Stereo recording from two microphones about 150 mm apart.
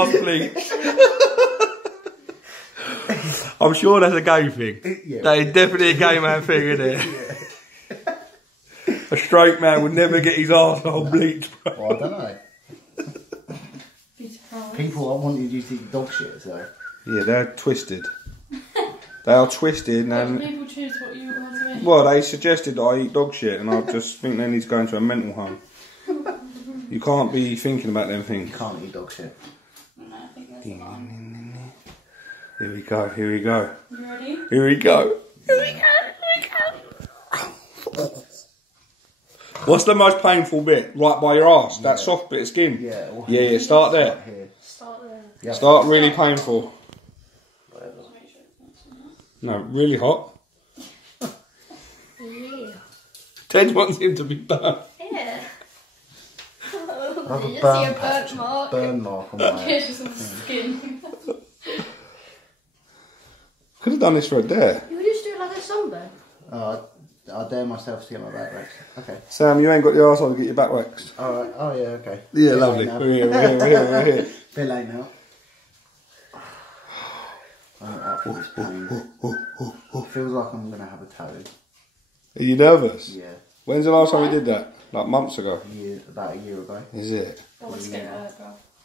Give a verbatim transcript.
Bleach. I'm sure that's a gay thing. Yeah. That is definitely a gay man thing, isn't it? Yeah. A straight man would never get his arsehole bleached, bro. Well, I don't know. People wanted you to eat dog shit, so. Yeah, they're twisted. They are twisted. Why and do people choose what you want to eat? Well, they suggested that I eat dog shit, and I just think they need to go into a mental home. You can't be thinking about them things. You can't eat dog shit. No, I think that's fine. Here we go, here we go. You ready? Here we go. Here we go, here we go. What's the most painful bit? Right by your arse, yeah. That soft bit of skin? Yeah. Well, yeah, yeah, start there. Start, here. start there. Yeah. Start really painful. No, really hot. Yeah. Ted wants him to be burnt. Yeah. I have a burn, see a burn mark. Burn mark on my head. Just on the skin. Could have done this right there. You would just do it like a sunburn. Oh, I, I dare myself to get my back waxed. Okay. Sam, you ain't got the arsehole to get your back waxed. Alright, oh yeah, okay. Yeah, Bit lovely. We're here, we're here, we're here, we're here. Bit late now. I'm up for this pain. Oh, oh, oh, oh. It feels like I'm going to have a toad. Are you nervous? Yeah. When's the last time we did that? Like months ago? Yeah, about a year ago. Is it? Oh, it's getting hurt, bro.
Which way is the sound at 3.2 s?
15° left (ahead or behind).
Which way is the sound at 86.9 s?
30° left (ahead or behind).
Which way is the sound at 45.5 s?
35° left (ahead or behind).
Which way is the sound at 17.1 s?
20° left (ahead or behind).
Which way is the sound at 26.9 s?
20° left (ahead or behind).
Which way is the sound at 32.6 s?
15° left (ahead or behind).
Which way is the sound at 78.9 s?
25° left (ahead or behind).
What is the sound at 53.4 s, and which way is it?
Speech, 35° left (ahead or behind).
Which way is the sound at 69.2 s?
25° left (ahead or behind).